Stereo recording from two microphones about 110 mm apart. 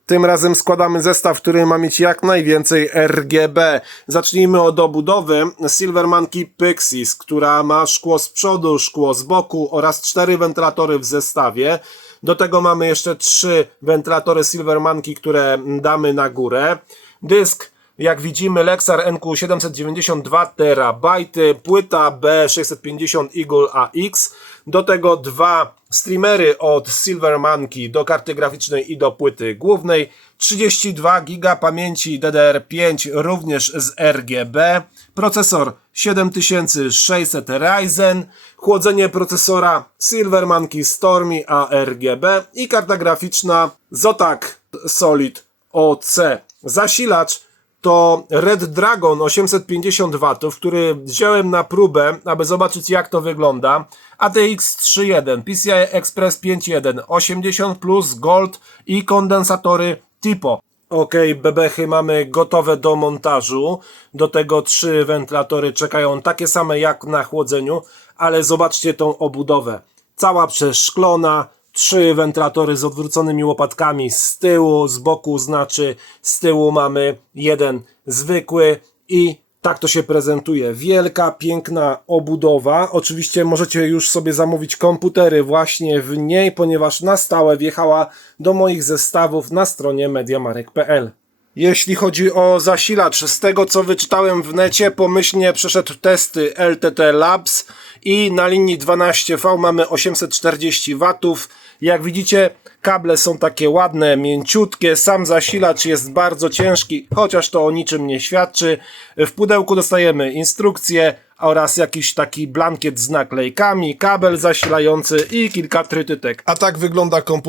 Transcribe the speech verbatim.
Tym razem składamy zestaw, który ma mieć jak najwięcej R G B. Zacznijmy od obudowy Silvermonkey Pixis, która ma szkło z przodu, szkło z boku oraz cztery wentylatory w zestawie. Do tego mamy jeszcze trzy wentylatory Silvermonkey, które damy na górę. Dysk, jak widzimy, Lexar N Q siedemset dziewięćdziesiąt dwa terabajty, płyta B sześćset pięćdziesiąt Eagle A X, do tego dwa streamery od Silvermonkey do karty graficznej i do płyty głównej, trzydzieści dwa giga pamięci D D R pięć również z R G B, procesor siedem tysięcy sześćset Ryzen, chłodzenie procesora Silvermonkey Stormy A R G B i karta graficzna Zotac Solid O C. Zasilacz to Red Dragon osiemset pięćdziesiąt watów, który wziąłem na próbę, aby zobaczyć, jak to wygląda. A T X trzy jeden, P C I Express pięć jeden, osiemdziesiąt plus Gold i kondensatory Tipo. Ok, bebechy mamy gotowe do montażu. Do tego trzy wentylatory czekają takie same jak na chłodzeniu, ale zobaczcie tą obudowę. Cała przeszklona. Trzy wentylatory z odwróconymi łopatkami z tyłu, z boku znaczy z tyłu mamy jeden zwykły i tak to się prezentuje. Wielka, piękna obudowa. Oczywiście możecie już sobie zamówić komputery właśnie w niej, ponieważ na stałe wjechała do moich zestawów na stronie mediamarkt kropka p l. Jeśli chodzi o zasilacz, z tego co wyczytałem w necie, pomyślnie przeszedł testy L T T Labs i na linii dwanaście V mamy osiemset czterdzieści watów. Jak widzicie, kable są takie ładne, mięciutkie, sam zasilacz jest bardzo ciężki, chociaż to o niczym nie świadczy. W pudełku dostajemy instrukcję oraz jakiś taki blankiet z naklejkami, kabel zasilający i kilka trytytek. A tak wygląda komputer.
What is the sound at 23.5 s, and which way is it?
Speech, 20° left (ahead or behind).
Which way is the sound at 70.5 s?
35° left (ahead or behind).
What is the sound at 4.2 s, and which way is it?
Speech, 15° left (ahead or behind).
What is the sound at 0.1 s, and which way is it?
Speech, 20° right (ahead or behind).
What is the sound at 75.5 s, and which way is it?
Speech, 35° left (ahead or behind).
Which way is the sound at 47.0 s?
25° left (ahead or behind).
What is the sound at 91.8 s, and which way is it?
Speech, 10° left (ahead or behind).